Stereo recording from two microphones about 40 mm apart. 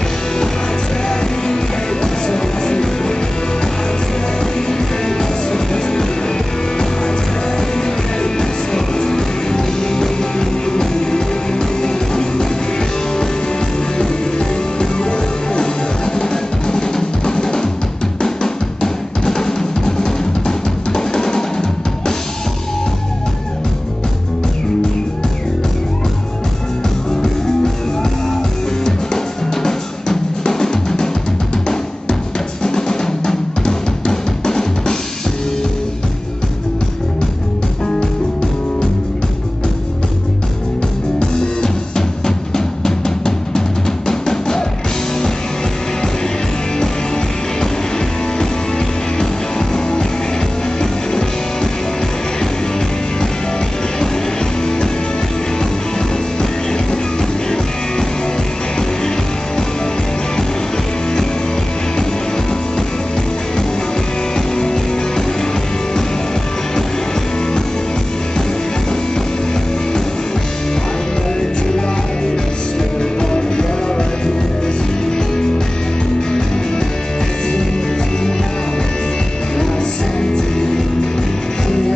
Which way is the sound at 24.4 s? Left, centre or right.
Centre.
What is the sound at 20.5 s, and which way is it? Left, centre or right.
Drum, centre.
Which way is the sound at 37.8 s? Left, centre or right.
Centre.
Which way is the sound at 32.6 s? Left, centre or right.
Centre.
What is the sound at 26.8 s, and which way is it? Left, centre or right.
Music, centre.